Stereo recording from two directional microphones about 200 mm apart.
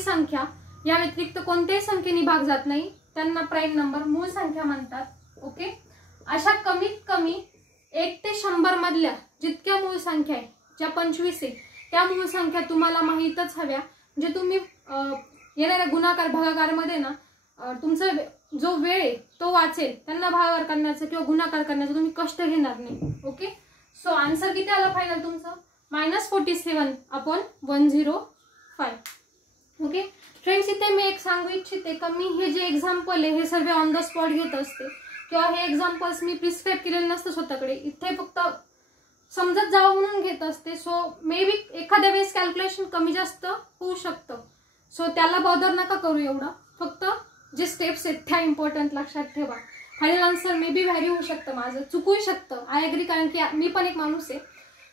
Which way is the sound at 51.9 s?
20° left (ahead or behind).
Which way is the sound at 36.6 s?
15° left (ahead or behind).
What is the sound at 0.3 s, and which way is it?
A woman's voice, 10° left (ahead or behind).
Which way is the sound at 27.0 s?
20° left (ahead or behind).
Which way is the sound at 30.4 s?
25° left (ahead or behind).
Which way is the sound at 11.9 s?
15° left (ahead or behind).